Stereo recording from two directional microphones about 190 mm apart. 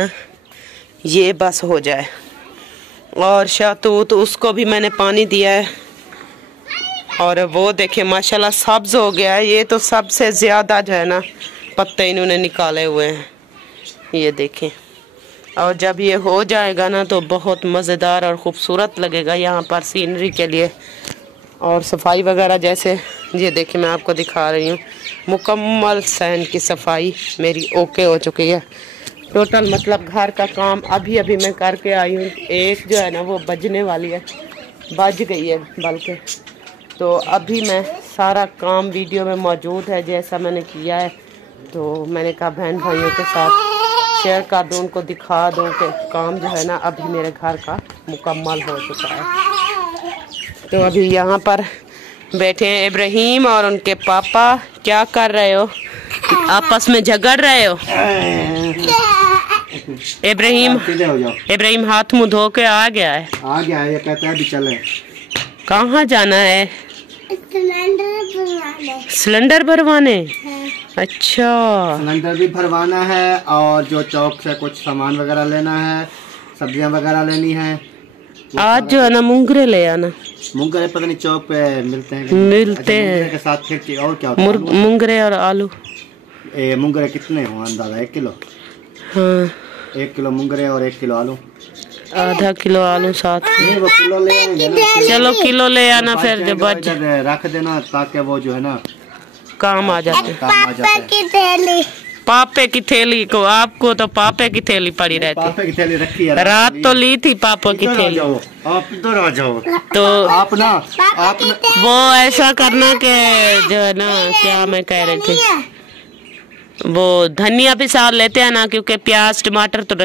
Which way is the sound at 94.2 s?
50° left (ahead or behind).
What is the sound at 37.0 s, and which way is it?
Speech, 20° left (ahead or behind).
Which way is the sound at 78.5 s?
10° right (ahead or behind).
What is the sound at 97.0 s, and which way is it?
Speech, 20° left (ahead or behind).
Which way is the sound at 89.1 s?
10° right (ahead or behind).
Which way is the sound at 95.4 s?
Centre (ahead or behind).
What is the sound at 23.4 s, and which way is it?
Speech, 5° left (ahead or behind).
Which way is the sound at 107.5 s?
35° left (ahead or behind).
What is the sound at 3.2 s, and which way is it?
Speech, 5° left (ahead or behind).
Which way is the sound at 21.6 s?
35° left (ahead or behind).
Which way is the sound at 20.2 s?
15° left (ahead or behind).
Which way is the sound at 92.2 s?
5° right (ahead or behind).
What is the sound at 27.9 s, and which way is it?
Speech, 35° left (ahead or behind).